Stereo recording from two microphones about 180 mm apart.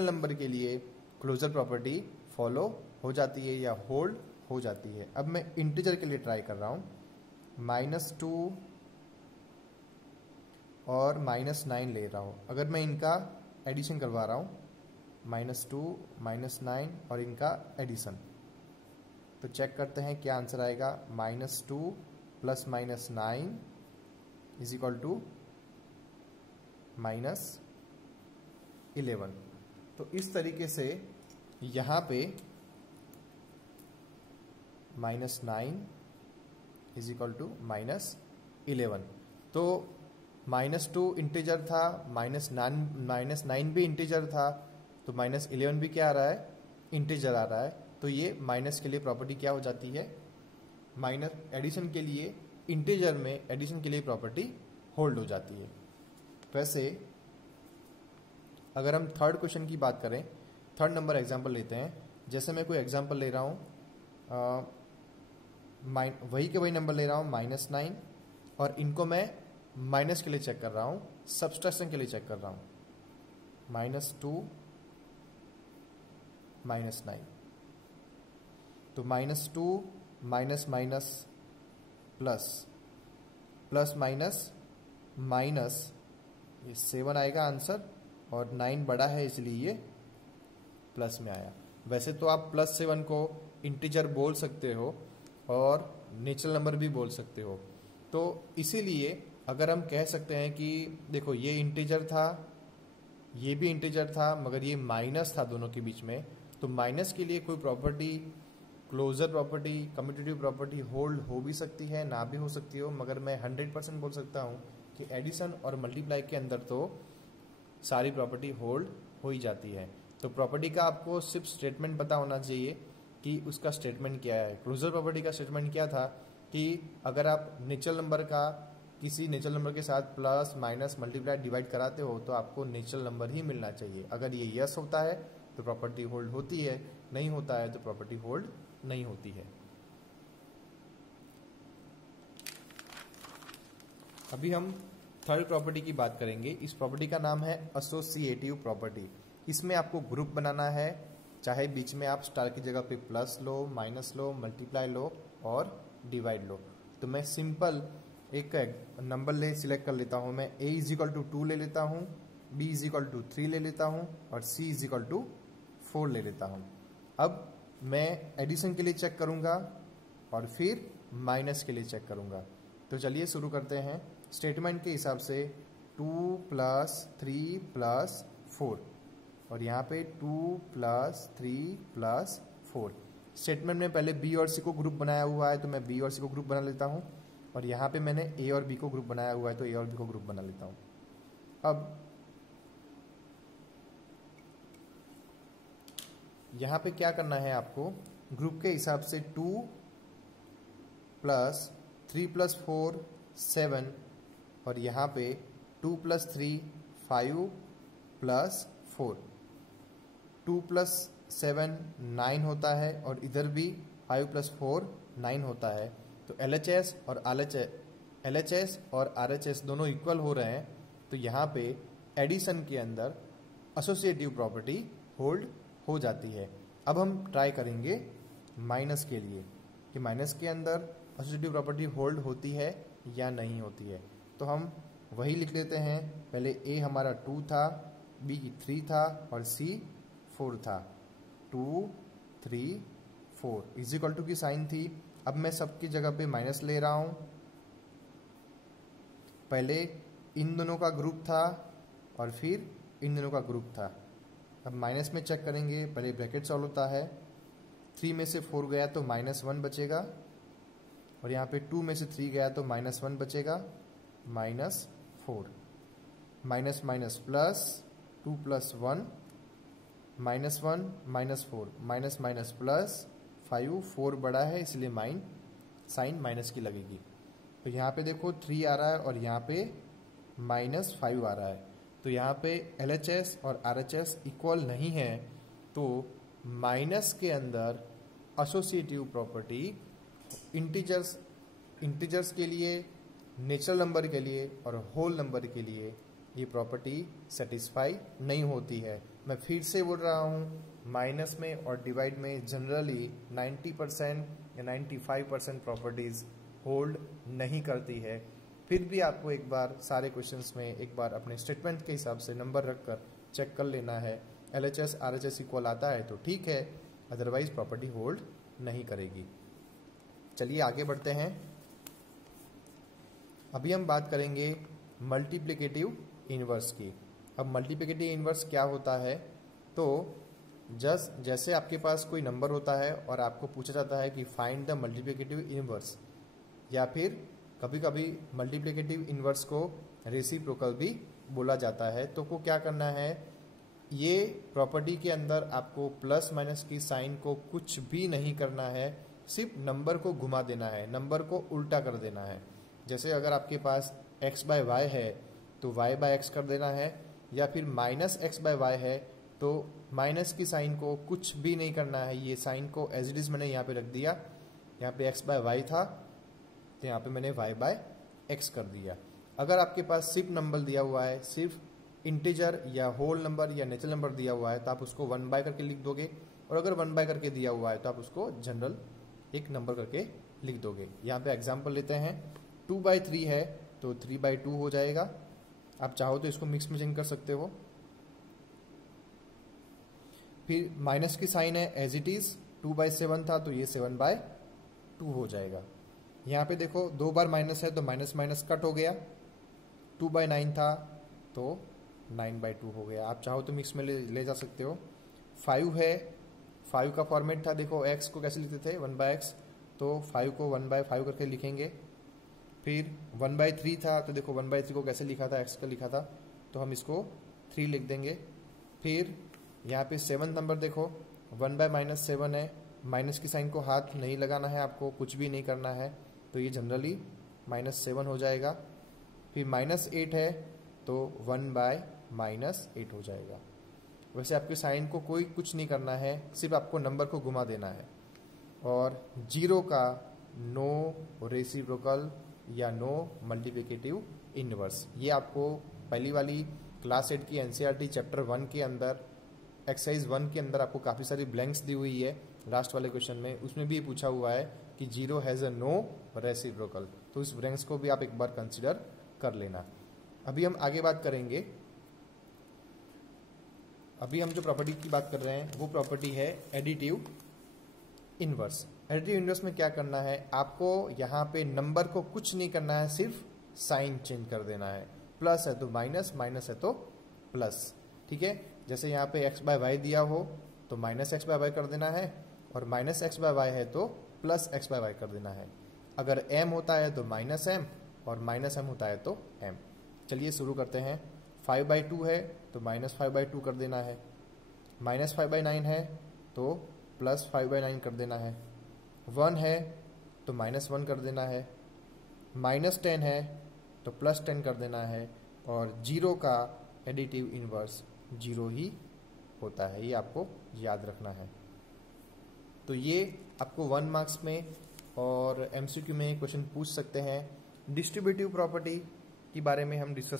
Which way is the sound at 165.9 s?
20° left (ahead or behind).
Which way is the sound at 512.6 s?
25° left (ahead or behind).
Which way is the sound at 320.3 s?
20° left (ahead or behind).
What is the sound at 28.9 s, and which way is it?
Speech, 20° left (ahead or behind).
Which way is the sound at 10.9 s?
20° left (ahead or behind).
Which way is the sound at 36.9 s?
20° left (ahead or behind).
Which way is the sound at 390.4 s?
30° left (ahead or behind).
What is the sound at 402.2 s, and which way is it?
A man's voice, 30° left (ahead or behind).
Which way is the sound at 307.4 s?
15° left (ahead or behind).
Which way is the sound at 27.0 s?
20° left (ahead or behind).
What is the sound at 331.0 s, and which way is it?
A man's voice, 25° left (ahead or behind).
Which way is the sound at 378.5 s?
25° left (ahead or behind).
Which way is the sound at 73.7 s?
25° left (ahead or behind).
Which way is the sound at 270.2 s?
25° left (ahead or behind).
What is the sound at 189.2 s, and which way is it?
Speech, 20° left (ahead or behind).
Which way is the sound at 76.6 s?
25° left (ahead or behind).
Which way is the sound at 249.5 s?
25° left (ahead or behind).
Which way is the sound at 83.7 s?
30° left (ahead or behind).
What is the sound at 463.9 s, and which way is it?
Speech, 30° left (ahead or behind).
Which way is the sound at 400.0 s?
30° left (ahead or behind).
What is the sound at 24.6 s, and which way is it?
Speech, 20° left (ahead or behind).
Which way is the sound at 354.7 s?
30° left (ahead or behind).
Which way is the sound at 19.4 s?
20° left (ahead or behind).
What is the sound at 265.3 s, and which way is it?
A man's voice, 15° left (ahead or behind).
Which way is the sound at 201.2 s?
25° left (ahead or behind).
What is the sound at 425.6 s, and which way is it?
A man's voice, 30° left (ahead or behind).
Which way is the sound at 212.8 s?
25° left (ahead or behind).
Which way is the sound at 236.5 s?
25° left (ahead or behind).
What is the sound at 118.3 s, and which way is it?
A man's voice, 30° left (ahead or behind).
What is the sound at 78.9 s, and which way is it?
Speech, 25° left (ahead or behind).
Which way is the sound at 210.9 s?
Centre (ahead or behind).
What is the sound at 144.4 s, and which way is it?
A man's voice, 35° left (ahead or behind).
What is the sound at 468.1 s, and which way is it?
Speech, 25° left (ahead or behind).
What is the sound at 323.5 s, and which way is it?
A man's voice, 25° left (ahead or behind).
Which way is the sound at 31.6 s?
30° left (ahead or behind).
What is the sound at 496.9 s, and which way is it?
Speech, 25° left (ahead or behind).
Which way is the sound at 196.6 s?
30° left (ahead or behind).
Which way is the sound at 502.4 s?
30° left (ahead or behind).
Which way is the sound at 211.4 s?
20° left (ahead or behind).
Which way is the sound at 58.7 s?
25° left (ahead or behind).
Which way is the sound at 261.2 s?
25° left (ahead or behind).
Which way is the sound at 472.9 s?
25° left (ahead or behind).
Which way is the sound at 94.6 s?
30° left (ahead or behind).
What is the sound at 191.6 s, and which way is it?
Speech, 20° left (ahead or behind).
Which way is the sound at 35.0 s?
25° left (ahead or behind).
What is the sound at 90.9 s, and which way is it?
A man's voice, 30° left (ahead or behind).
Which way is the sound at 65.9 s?
25° left (ahead or behind).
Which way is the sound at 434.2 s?
30° left (ahead or behind).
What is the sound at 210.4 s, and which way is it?
Speech, 20° left (ahead or behind).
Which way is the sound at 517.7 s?
10° left (ahead or behind).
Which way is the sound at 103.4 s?
30° left (ahead or behind).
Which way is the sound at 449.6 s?
25° left (ahead or behind).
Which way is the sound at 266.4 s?
25° left (ahead or behind).